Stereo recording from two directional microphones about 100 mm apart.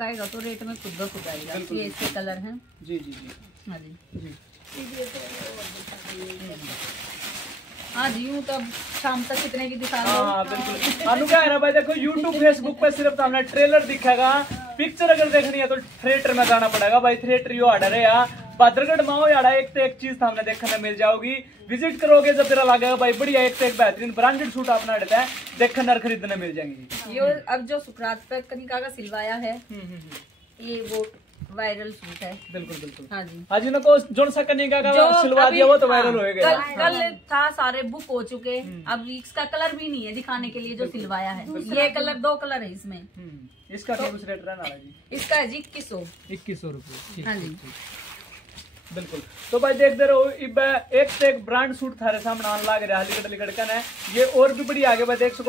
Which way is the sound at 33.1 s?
50° left (ahead or behind).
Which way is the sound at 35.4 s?
40° left (ahead or behind).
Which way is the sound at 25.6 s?
15° left (ahead or behind).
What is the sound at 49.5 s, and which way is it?
A woman's voice, 15° left (ahead or behind).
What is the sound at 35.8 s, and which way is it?
A man's voice, 25° left (ahead or behind).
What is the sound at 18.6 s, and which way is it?
A man's voice, 25° left (ahead or behind).